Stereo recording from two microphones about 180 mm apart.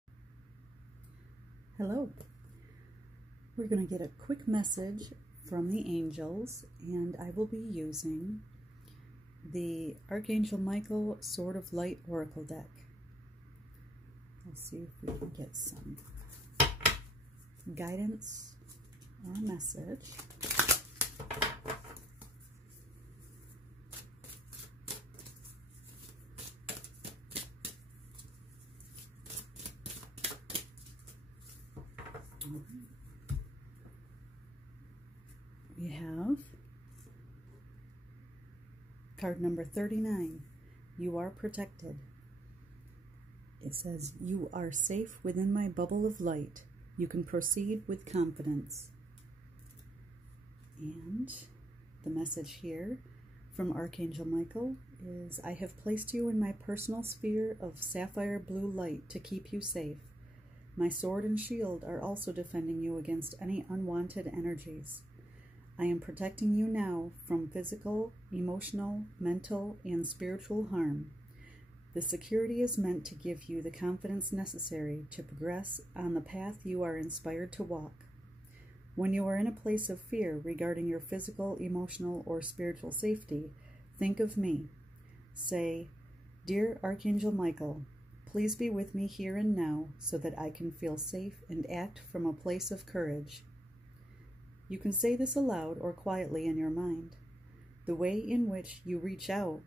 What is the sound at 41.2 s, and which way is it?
Speech, 5° right (ahead or behind).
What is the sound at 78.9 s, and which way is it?
Speech, 10° right (ahead or behind).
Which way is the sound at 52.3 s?
Centre (ahead or behind).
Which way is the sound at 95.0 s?
5° right (ahead or behind).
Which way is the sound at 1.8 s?
15° right (ahead or behind).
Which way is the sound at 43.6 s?
30° right (ahead or behind).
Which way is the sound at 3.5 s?
20° right (ahead or behind).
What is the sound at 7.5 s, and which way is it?
Speech, centre (ahead or behind).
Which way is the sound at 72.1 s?
5° right (ahead or behind).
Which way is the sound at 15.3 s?
20° right (ahead or behind).